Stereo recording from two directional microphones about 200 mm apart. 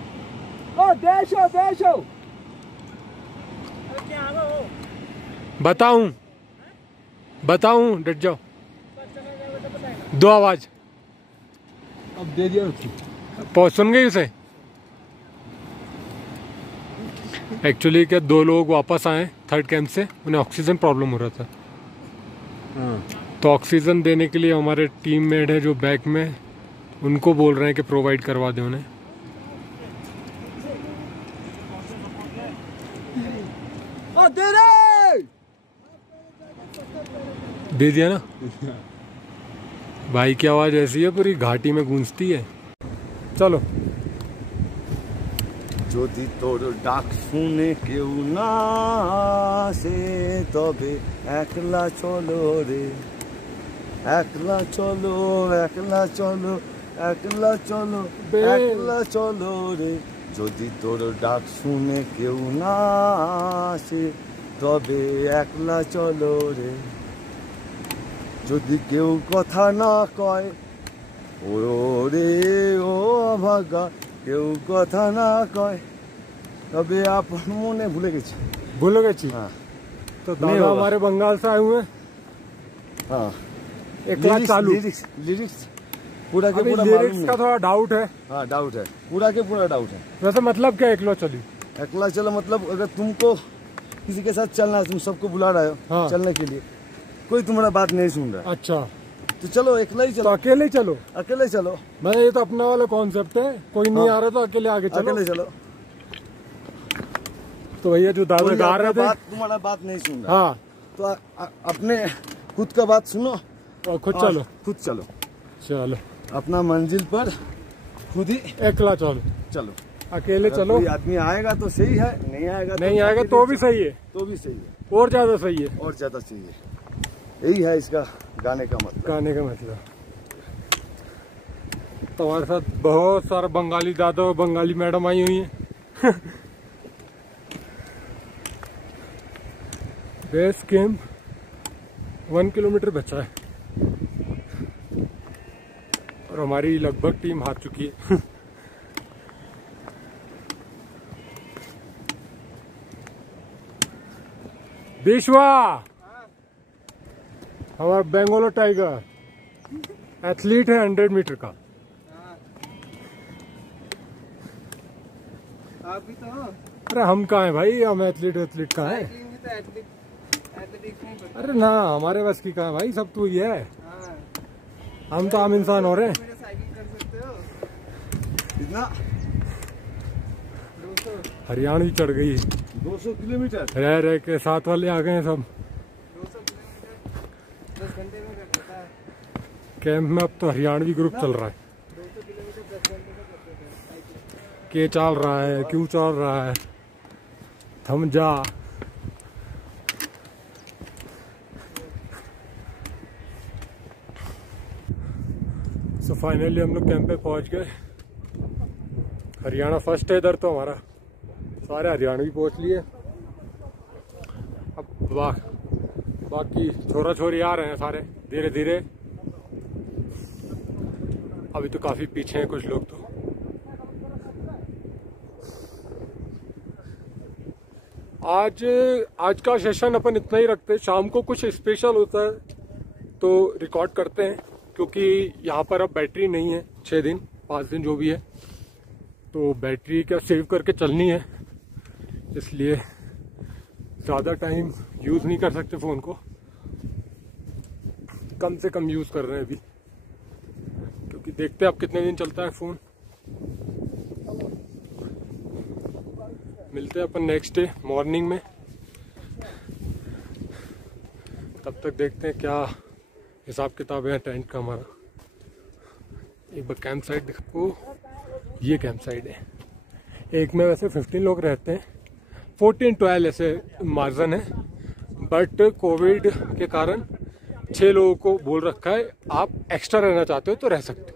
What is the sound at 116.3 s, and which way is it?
Speech, 15° left (ahead or behind).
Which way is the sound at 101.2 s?
15° left (ahead or behind).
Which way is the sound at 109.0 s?
20° left (ahead or behind).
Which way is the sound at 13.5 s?
5° right (ahead or behind).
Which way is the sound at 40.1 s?
5° right (ahead or behind).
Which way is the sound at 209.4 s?
10° right (ahead or behind).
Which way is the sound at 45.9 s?
15° left (ahead or behind).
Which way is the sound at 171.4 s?
20° right (ahead or behind).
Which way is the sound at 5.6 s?
Centre (ahead or behind).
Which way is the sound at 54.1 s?
15° left (ahead or behind).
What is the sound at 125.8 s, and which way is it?
Speech, 20° left (ahead or behind).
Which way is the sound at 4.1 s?
65° left (ahead or behind).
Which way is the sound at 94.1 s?
25° left (ahead or behind).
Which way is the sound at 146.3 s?
10° right (ahead or behind).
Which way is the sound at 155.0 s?
10° right (ahead or behind).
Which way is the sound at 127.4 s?
20° left (ahead or behind).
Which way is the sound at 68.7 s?
20° left (ahead or behind).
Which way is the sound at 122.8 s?
5° right (ahead or behind).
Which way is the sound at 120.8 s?
10° left (ahead or behind).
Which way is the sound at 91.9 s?
20° left (ahead or behind).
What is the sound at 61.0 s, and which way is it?
Speech, 20° left (ahead or behind).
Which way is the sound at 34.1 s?
60° left (ahead or behind).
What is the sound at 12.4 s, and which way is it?
Speech, 20° left (ahead or behind).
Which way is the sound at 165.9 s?
10° left (ahead or behind).